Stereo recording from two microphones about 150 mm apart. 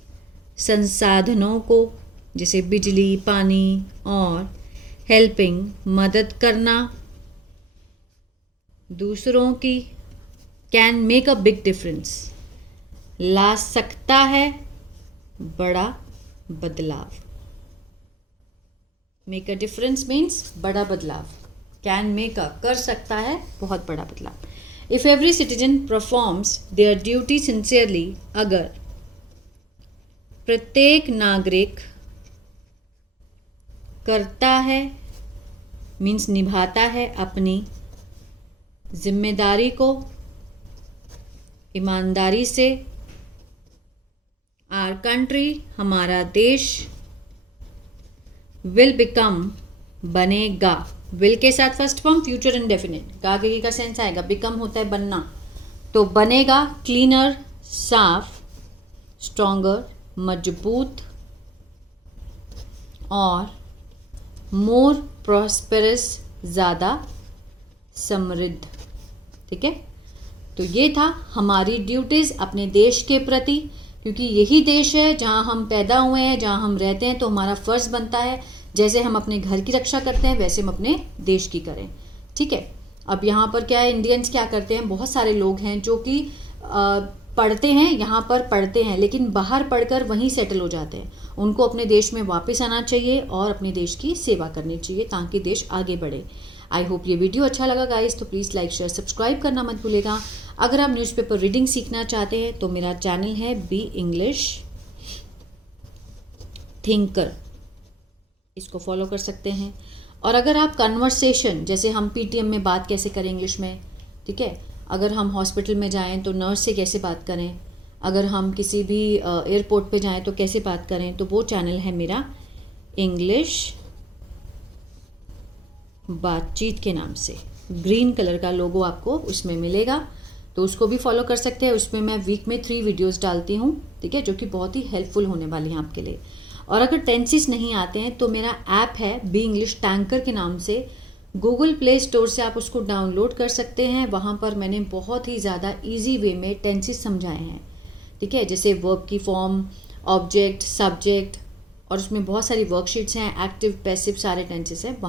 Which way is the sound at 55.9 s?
20° right (ahead or behind).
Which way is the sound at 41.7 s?
45° right (ahead or behind).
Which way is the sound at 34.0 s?
45° right (ahead or behind).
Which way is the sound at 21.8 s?
50° right (ahead or behind).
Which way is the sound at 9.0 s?
70° right (ahead or behind).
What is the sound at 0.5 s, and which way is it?
Speech, 60° right (ahead or behind).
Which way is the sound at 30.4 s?
55° right (ahead or behind).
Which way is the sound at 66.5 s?
30° right (ahead or behind).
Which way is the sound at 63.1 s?
30° right (ahead or behind).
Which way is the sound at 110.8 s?
30° right (ahead or behind).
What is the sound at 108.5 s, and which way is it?
A woman's voice, 50° right (ahead or behind).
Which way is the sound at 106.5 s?
45° right (ahead or behind).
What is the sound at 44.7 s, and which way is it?
A woman's voice, 60° right (ahead or behind).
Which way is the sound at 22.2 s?
55° right (ahead or behind).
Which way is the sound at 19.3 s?
50° right (ahead or behind).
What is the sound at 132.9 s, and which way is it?
Speech, 25° right (ahead or behind).